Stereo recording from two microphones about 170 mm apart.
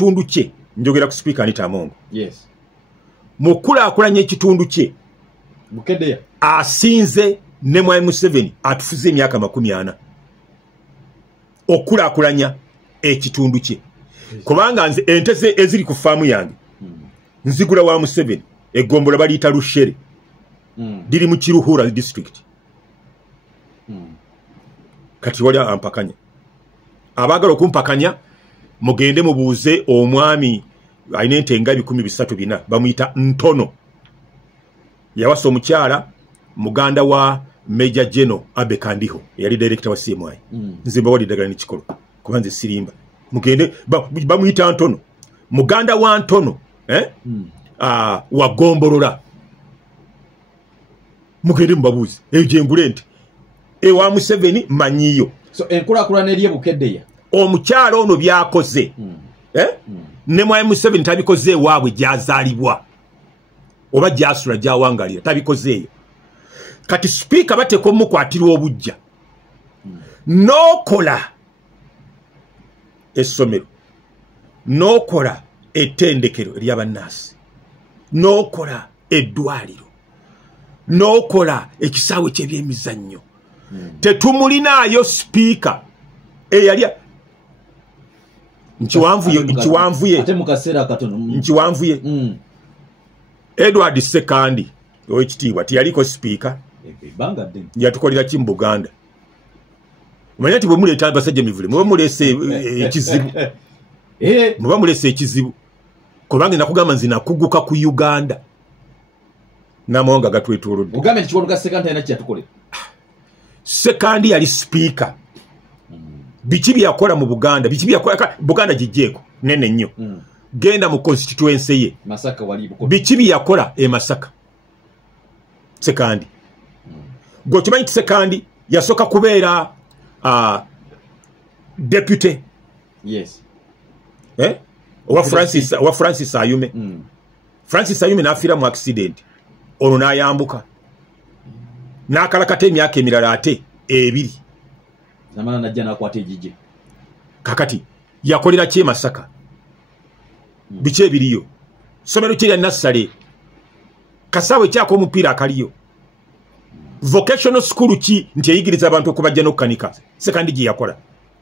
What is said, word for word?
kitundu kye njogera ku speaker Anita Amongo yes mukula akulanye ekitundu kye bukedeya asinze ne Mwai Museveni atufuze emyaka makumi ana okula akulanya ekitundu kye yes. Kubanga nze ente eziri ku faamu yange mm. nzigula wa Museveni egombola balita Lushere mm. diri mu Kiruhura district mm. kati wali ampakanya abagala okumpakanya mugende mubuuze omwami ayina ente nga bikumi bisatu bina bamuyita Ntono yawasa omukyala muganda wa Major General Abe Kandiho yali director wa C M I mm. nzimba wali dagala ni Kikolo kubanze sirimba mugende bamuyita ba Ntono muganda wa Ntono eh mm. ah wa Gombolola mugende mbabuuze eje ngulente e wa Museveni manyiyo so enkula kula neriye bukedeya omukyala ono byakoze mm. eh mm. ne Mwai Museveni tabikoze waabwe gyazalibwa oba gyasula gyawangalira tabikozeeyo kati speaker bateko mukwatirwa obujja mm. nokola essomero nokola ettendekero ly'abannansi nokola eddwaliro nokola ekisaawe ky'ebyemizannyo mm. tetumulinayo speaker eyali nchiwanvuye nchiwanvuye ate mukasera katono nchiwanvuye mm. Edward Sekandi oekitiibwa tiyaliko speaker ebanga den yatukolera ki mu Buganda umanya ti bwe muleeta abasajja mivule mwe mulese ekizibu eh mwe mulese ekizibu kubanga nakugamba nzina kuguka ku Uganda namonga gatwetuludde ugambe kikonuka Sekandi yana kyatukolera Sekandi yali speaker bichi byakola mu Buganda bichi byakola Buganda jijjeko nene nnyo mm. genda mu constituency ye Masaka wali buko bichi byakola e Masaka Sekandi mm. gochimanyi Sekandi yasoka kubeera uh, deputy yes eh wa Francis wa Francis Ayume mm. Francis Ayume nafira mu accident ono nayambuka mm. nakalakata emyaka emirala ate ebiri zamana najja nakwate jije kakati yakolera ki Masaka mm. biche biriyo somero kiri nasale kasawe kyako omupira akaliyo mm. vocational school ki nti eyigiriza abantu okubajja n'okukanika Sekandi gye yakola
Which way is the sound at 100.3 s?
15° right (ahead or behind).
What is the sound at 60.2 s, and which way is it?
A man's voice, 15° right (ahead or behind).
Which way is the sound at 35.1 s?
15° right (ahead or behind).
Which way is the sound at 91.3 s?
15° right (ahead or behind).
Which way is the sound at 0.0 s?
10° right (ahead or behind).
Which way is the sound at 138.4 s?
15° right (ahead or behind).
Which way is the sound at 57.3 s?
15° right (ahead or behind).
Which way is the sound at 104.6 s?
15° right (ahead or behind).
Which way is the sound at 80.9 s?
15° right (ahead or behind).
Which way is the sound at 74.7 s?
15° right (ahead or behind).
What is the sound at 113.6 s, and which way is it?
Speech, 10° right (ahead or behind).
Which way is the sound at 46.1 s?
15° right (ahead or behind).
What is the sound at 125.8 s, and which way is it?
Speech, 15° right (ahead or behind).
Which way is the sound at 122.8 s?
15° right (ahead or behind).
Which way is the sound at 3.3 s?
15° right (ahead or behind).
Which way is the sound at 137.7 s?
15° right (ahead or behind).